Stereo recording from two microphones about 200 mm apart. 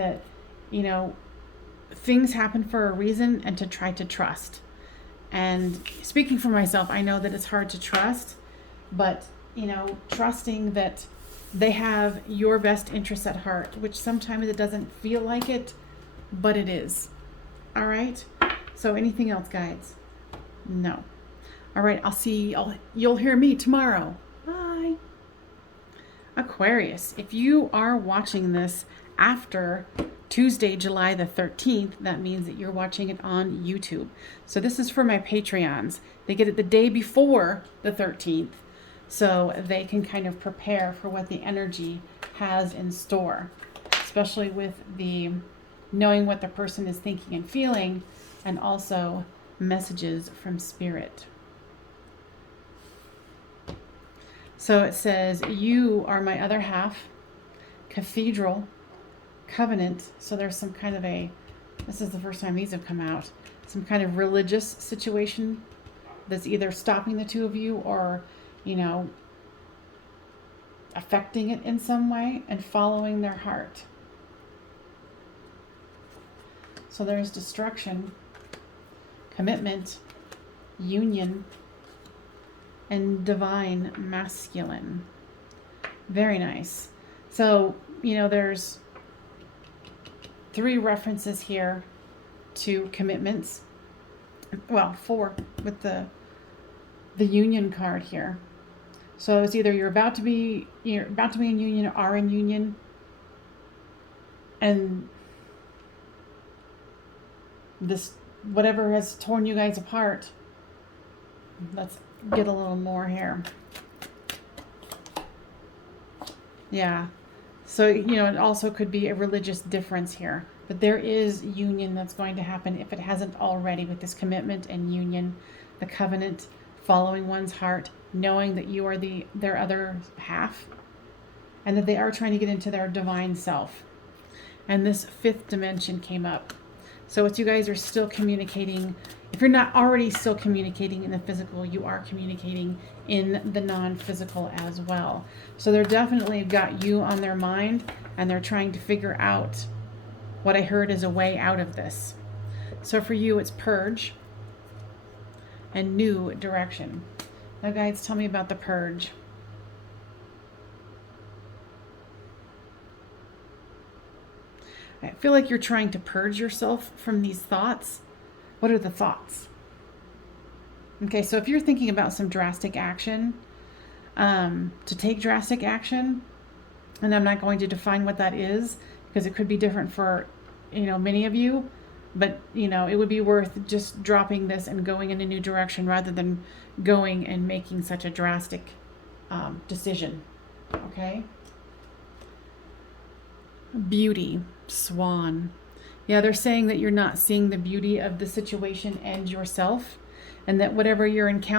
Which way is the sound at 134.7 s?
55° left (ahead or behind).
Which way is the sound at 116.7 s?
55° left (ahead or behind).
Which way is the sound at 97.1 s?
45° left (ahead or behind).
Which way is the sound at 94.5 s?
55° left (ahead or behind).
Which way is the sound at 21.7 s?
55° left (ahead or behind).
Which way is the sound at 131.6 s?
55° left (ahead or behind).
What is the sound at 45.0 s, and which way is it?
Speech, 50° left (ahead or behind).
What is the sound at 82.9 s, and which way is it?
A woman's voice, 55° left (ahead or behind).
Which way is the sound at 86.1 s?
50° left (ahead or behind).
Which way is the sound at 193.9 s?
55° left (ahead or behind).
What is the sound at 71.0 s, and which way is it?
A woman's voice, 50° left (ahead or behind).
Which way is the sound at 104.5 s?
45° left (ahead or behind).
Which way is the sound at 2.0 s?
55° left (ahead or behind).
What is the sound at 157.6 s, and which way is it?
A woman's voice, 50° left (ahead or behind).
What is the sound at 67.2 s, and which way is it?
A woman's voice, 45° left (ahead or behind).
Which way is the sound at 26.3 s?
55° left (ahead or behind).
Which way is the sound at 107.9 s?
45° left (ahead or behind).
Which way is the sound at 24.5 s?
50° left (ahead or behind).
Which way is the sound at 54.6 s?
55° left (ahead or behind).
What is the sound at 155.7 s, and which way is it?
Speech, 55° left (ahead or behind).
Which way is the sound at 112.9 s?
55° left (ahead or behind).